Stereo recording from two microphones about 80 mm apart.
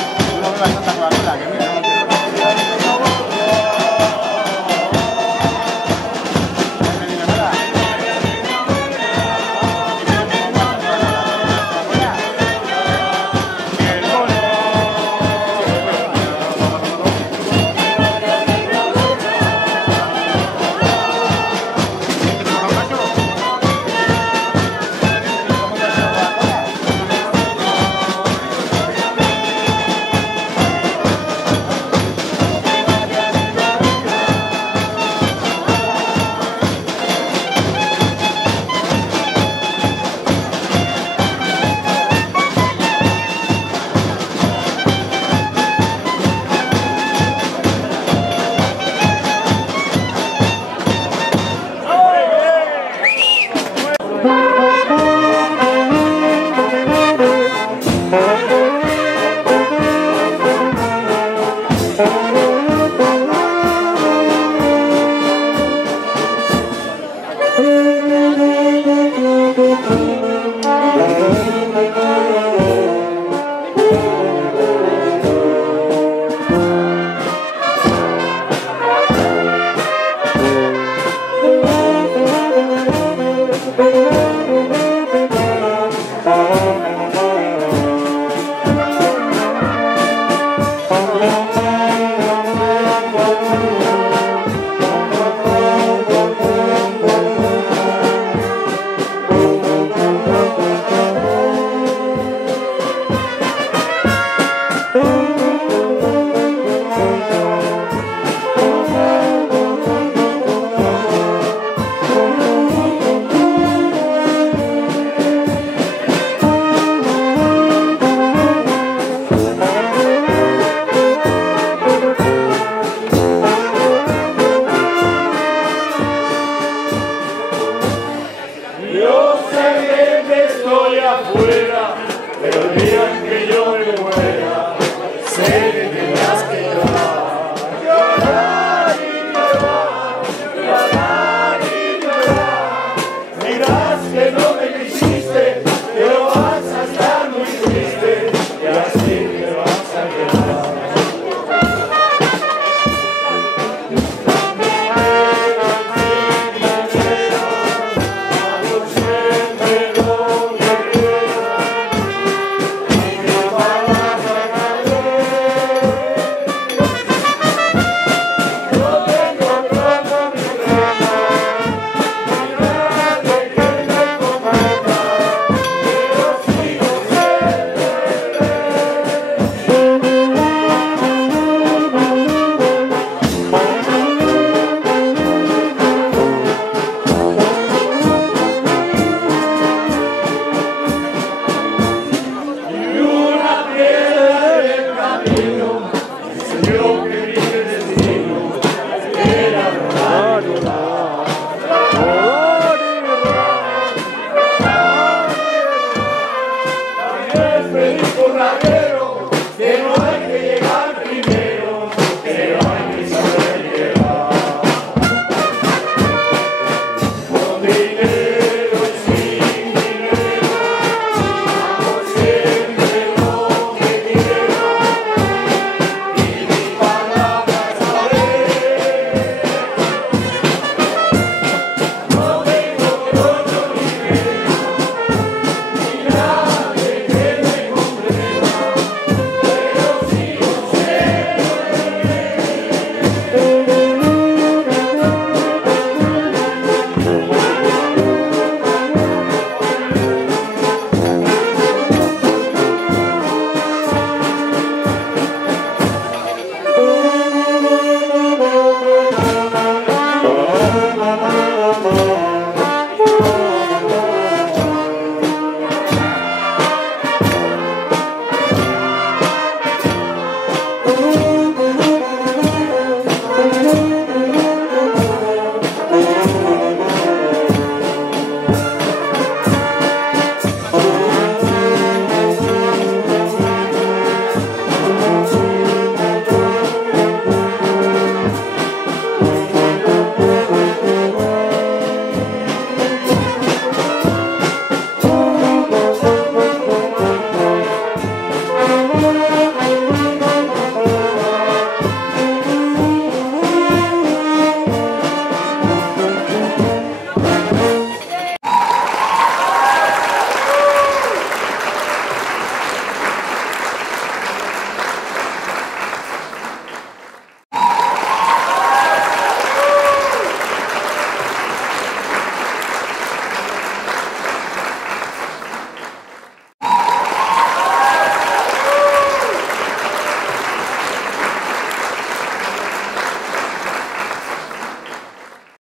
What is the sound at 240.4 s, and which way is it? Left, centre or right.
Music, right.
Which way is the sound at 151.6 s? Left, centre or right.
Right.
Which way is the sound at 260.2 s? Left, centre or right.
Centre.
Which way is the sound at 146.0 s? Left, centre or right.
Centre.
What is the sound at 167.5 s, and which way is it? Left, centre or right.
Music, centre.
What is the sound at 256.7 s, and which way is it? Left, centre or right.
Music, right.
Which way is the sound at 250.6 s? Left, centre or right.
Right.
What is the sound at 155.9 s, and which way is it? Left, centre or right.
Brass instrument, centre.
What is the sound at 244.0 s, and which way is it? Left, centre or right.
Brass instrument, right.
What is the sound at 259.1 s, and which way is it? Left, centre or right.
Music, centre.